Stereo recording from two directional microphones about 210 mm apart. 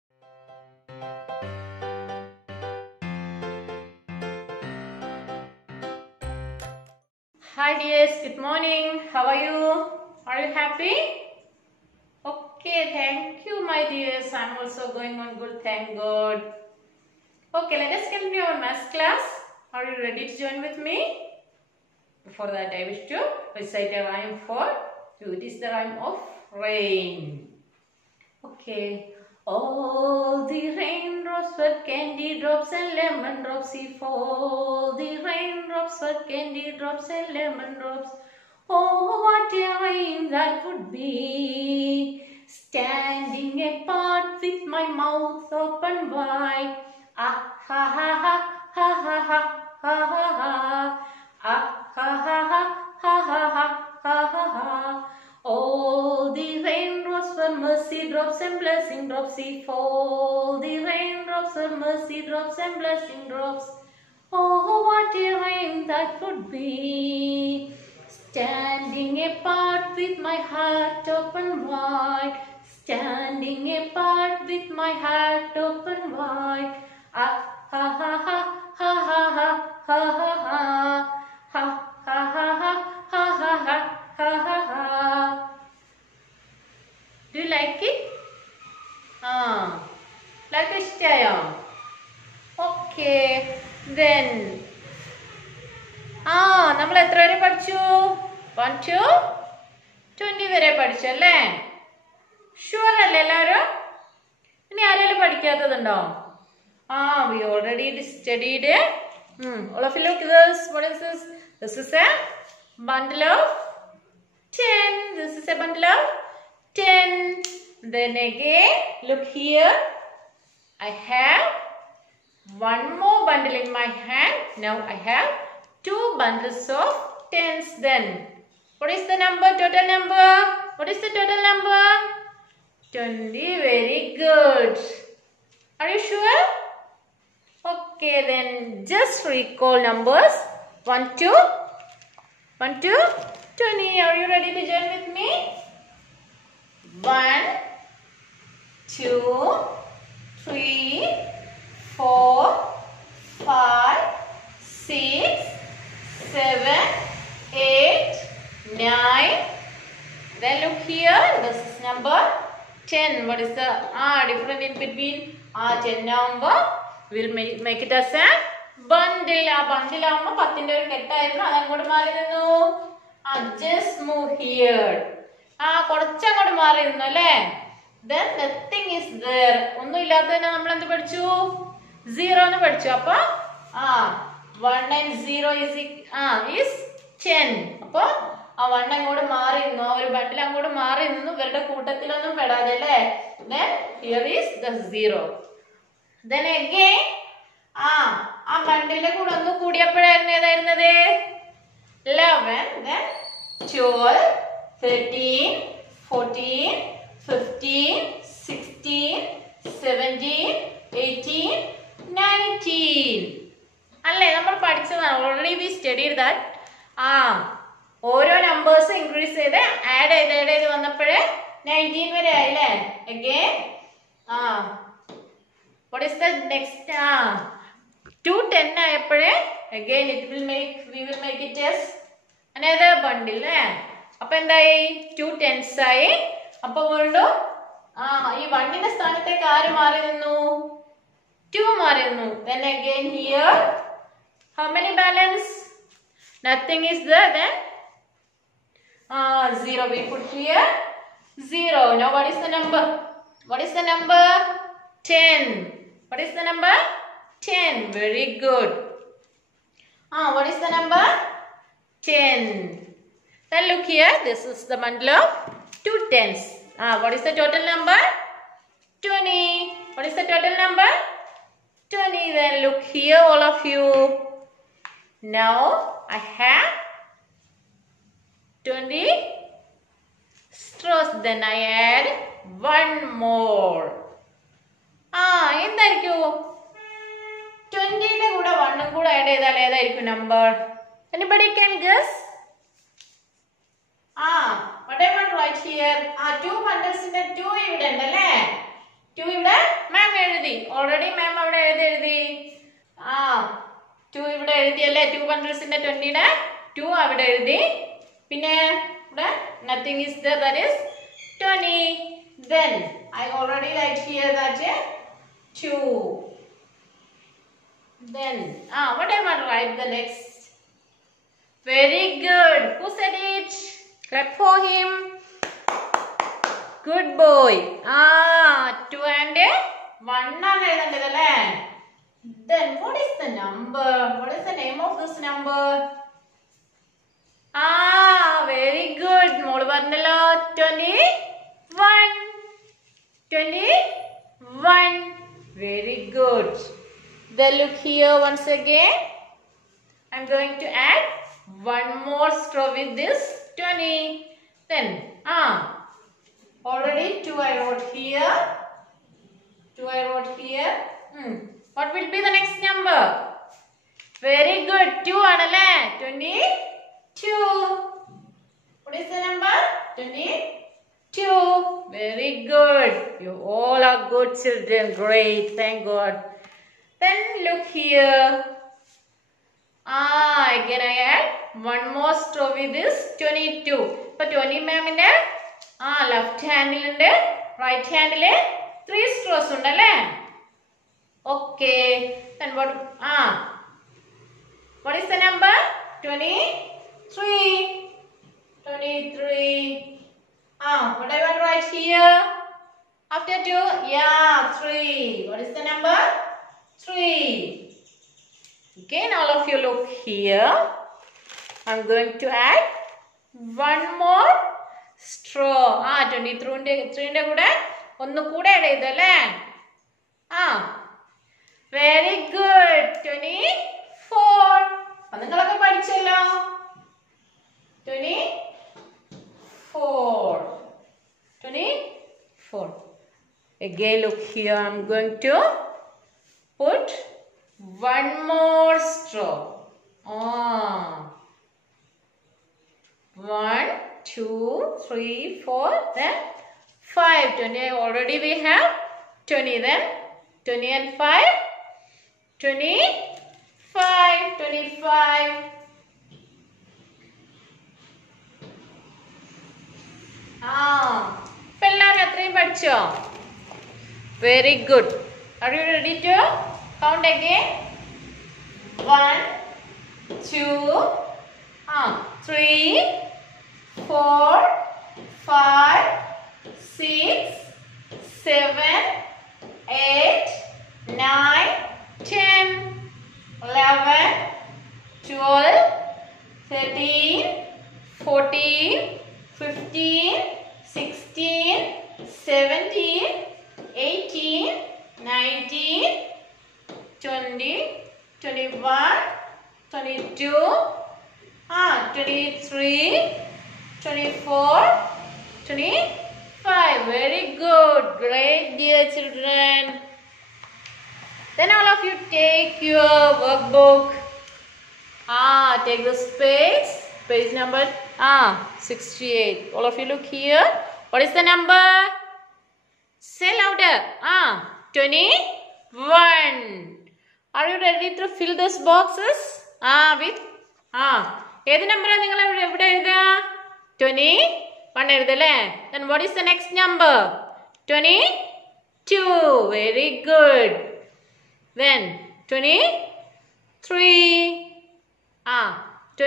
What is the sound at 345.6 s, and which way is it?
A woman's voice, 10° right (ahead or behind).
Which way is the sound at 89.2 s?
5° right (ahead or behind).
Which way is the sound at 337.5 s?
10° right (ahead or behind).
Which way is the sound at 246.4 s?
5° right (ahead or behind).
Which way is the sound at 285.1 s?
5° right (ahead or behind).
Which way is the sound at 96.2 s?
5° right (ahead or behind).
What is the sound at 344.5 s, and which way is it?
Female singing, 10° right (ahead or behind).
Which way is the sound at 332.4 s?
15° left (ahead or behind).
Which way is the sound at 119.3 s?
25° right (ahead or behind).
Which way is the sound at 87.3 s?
5° right (ahead or behind).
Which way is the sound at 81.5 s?
10° right (ahead or behind).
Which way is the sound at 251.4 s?
Centre (ahead or behind).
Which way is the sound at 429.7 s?
5° left (ahead or behind).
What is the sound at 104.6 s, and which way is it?
A woman's voice, 10° right (ahead or behind).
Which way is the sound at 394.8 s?
10° right (ahead or behind).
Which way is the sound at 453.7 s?
5° right (ahead or behind).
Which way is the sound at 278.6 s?
5° right (ahead or behind).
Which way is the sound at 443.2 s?
Centre (ahead or behind).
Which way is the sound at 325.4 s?
10° right (ahead or behind).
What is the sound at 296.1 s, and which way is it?
A woman's voice, 15° left (ahead or behind).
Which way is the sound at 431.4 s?
10° left (ahead or behind).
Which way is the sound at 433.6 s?
10° right (ahead or behind).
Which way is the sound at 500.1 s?
5° right (ahead or behind).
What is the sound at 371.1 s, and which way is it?
Speech, 5° left (ahead or behind).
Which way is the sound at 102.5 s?
10° right (ahead or behind).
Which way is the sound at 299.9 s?
Centre (ahead or behind).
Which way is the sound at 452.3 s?
5° right (ahead or behind).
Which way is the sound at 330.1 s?
5° right (ahead or behind).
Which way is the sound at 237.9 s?
Centre (ahead or behind).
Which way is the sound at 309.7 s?
Centre (ahead or behind).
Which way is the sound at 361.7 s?
Centre (ahead or behind).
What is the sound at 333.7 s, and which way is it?
A man's voice, 15° left (ahead or behind).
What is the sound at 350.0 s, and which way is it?
A woman's voice, 10° right (ahead or behind).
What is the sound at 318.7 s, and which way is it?
A woman's voice, centre (ahead or behind).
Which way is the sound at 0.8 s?
Centre (ahead or behind).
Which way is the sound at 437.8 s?
Centre (ahead or behind).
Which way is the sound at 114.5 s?
10° right (ahead or behind).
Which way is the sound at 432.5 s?
5° right (ahead or behind).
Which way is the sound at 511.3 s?
10° left (ahead or behind).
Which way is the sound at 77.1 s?
10° right (ahead or behind).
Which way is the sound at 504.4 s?
Centre (ahead or behind).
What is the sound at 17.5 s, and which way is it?
A woman's voice, 10° right (ahead or behind).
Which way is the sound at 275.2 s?
10° right (ahead or behind).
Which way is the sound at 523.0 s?
Centre (ahead or behind).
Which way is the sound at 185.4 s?
5° left (ahead or behind).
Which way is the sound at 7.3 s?
5° right (ahead or behind).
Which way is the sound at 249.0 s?
5° right (ahead or behind).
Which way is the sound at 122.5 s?
10° right (ahead or behind).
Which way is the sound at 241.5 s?
Centre (ahead or behind).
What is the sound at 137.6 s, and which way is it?
A woman's voice, 10° right (ahead or behind).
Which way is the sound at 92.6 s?
5° right (ahead or behind).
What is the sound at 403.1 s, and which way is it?
A woman's voice, centre (ahead or behind).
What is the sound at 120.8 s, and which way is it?
A woman's voice, 5° right (ahead or behind).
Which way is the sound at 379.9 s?
5° right (ahead or behind).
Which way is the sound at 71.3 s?
5° right (ahead or behind).